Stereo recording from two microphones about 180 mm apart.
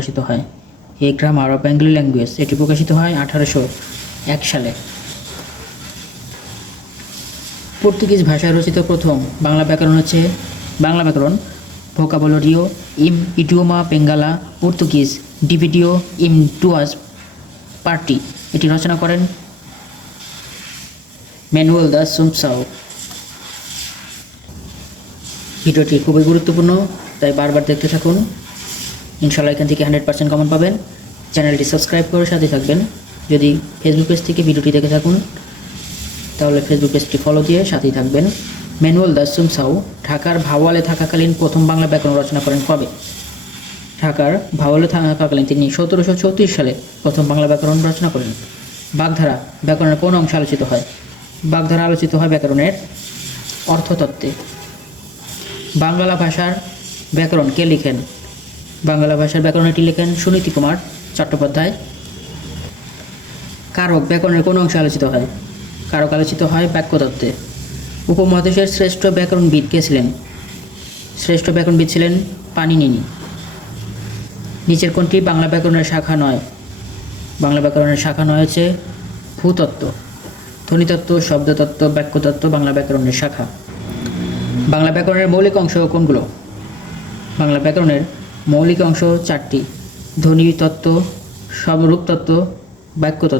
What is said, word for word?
প্রকাশিত হয়। A grammar of Bengali language এটি প্রকাশিত হয় আঠারোশো এক সালে। পর্তুগিজ ভাষায় রচিত প্রথম বাংলা ব্যাকরণ হচ্ছে বাংলা ব্যাকরণ ভোকাবুলারিও ইম ইডিওমা বেঙ্গালা পর্তুগিজ ডিভিডিও ইম ডুয়াস পার্টি। এটি রচনা করেন ম্যানুয়েল দা সুমসাও। ভিডিওটি খুবই গুরুত্বপূর্ণ, তাই বারবার দেখতে থাকুন। ইনশাআল্লাহ এখান থেকে হান্ড্রেড পার্সেন্ট কমন পাবেন। চ্যানেলটি সাবস্ক্রাইব করে সাথে থাকবেন। যদি ফেসবুক পেজ থেকে ভিডিওটি দেখে থাকুন তাহলে ফেসবুক পেজটি ফলো দিয়ে সাথেই থাকবেন। ম্যানুয়েল দা সুমসাও ঢাকার ভাওয়ালে থাকাকালীন প্রথম বাংলা ব্যাকরণ রচনা করেন কবে? ঢাকার ভাওয়ালে থাকাকালীন তিনি সতেরোশো চৌত্রিশ সালে প্রথম বাংলা ব্যাকরণ রচনা করেন। বাগধারা ব্যাকরণের কোন অংশ আলোচিত হয়? বাগধারা আলোচিত হয় ব্যাকরণের অর্থতত্ত্বে। বাংলা ভাষার ব্যাকরণ কে লিখেন? বাংলা ভাষার ব্যাকরণ এটি লেখেন সুনীতি কুমার চট্টোপাধ্যায়। কারক ব্যাকরণের কোন অংশ আলোচিত হয়? কারক আলোচিত হয় বাক্যতত্ত্বে। উপমহাদেশের শ্রেষ্ঠ ব্যাকরণবিদ কে ছিলেন? শ্রেষ্ঠ ব্যাকরণবিদ ছিলেন পাণিনি। নিচের কোনটি বাংলা ব্যাকরণের শাখা নয়? বাংলা ব্যাকরণের শাখা নয় হচ্ছে ভূতত্ত্ব। ধ্বনিতত্ত্ব, শব্দতত্ত্ব, বাক্যতত্ত্ব বাংলা ব্যাকরণের শাখা। বাংলা ব্যাকরণের মৌলিক অংশ কোনগুলো? বাংলা ব্যাকরণের মৌলিক অংশ চারটি: ধ্বনিতত্ত্ব, রূপতত্ত্ব, বাক্যতত্ত্ব।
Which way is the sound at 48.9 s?
50° left (ahead or behind).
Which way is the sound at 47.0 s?
50° left (ahead or behind).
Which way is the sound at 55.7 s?
50° left (ahead or behind).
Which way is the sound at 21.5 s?
50° left (ahead or behind).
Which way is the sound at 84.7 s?
50° left (ahead or behind).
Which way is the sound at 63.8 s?
50° left (ahead or behind).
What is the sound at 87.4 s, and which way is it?
Speech, 45° left (ahead or behind).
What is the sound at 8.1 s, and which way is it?
Speech, 45° left (ahead or behind).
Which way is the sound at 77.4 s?
45° left (ahead or behind).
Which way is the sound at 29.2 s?
40° left (ahead or behind).